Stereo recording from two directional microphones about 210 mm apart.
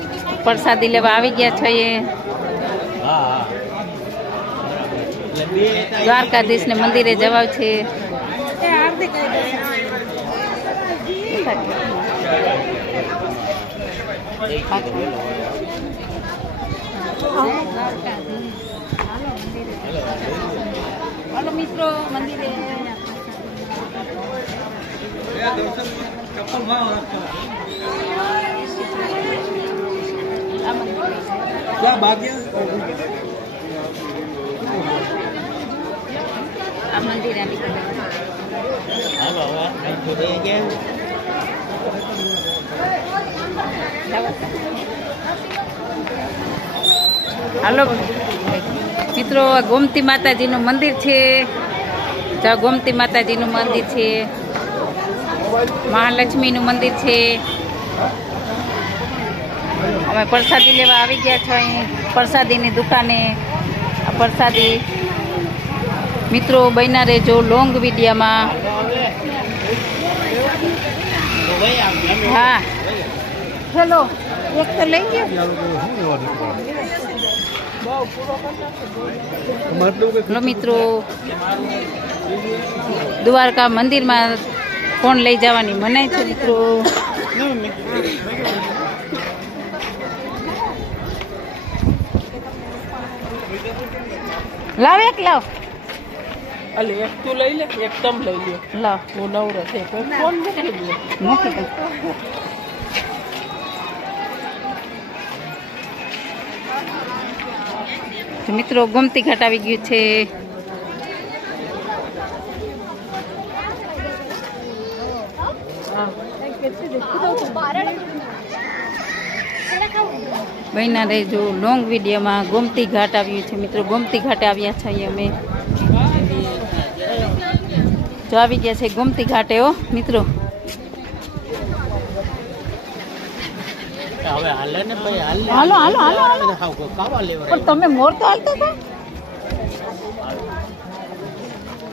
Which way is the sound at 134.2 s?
25° right (ahead or behind).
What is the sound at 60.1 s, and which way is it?
Speech, 5° right (ahead or behind).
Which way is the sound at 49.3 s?
Centre (ahead or behind).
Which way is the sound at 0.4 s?
Centre (ahead or behind).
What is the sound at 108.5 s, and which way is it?
Speech, centre (ahead or behind).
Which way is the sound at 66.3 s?
Centre (ahead or behind).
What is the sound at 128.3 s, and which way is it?
Speech, centre (ahead or behind).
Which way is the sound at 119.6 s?
40° right (ahead or behind).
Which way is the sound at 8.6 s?
40° left (ahead or behind).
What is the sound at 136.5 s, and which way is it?
Speech, 20° right (ahead or behind).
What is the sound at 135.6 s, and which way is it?
Speech, 20° left (ahead or behind).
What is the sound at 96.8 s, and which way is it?
Speech, 25° right (ahead or behind).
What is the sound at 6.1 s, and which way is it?
A woman's voice, centre (ahead or behind).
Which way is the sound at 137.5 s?
15° left (ahead or behind).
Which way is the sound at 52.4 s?
Centre (ahead or behind).